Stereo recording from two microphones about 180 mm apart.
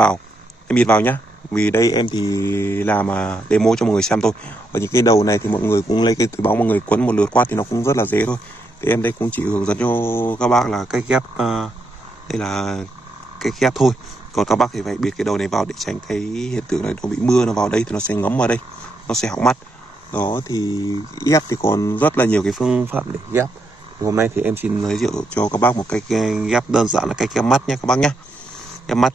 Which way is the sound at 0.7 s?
5° left (ahead or behind).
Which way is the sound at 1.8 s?
25° left (ahead or behind).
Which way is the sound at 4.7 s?
15° left (ahead or behind).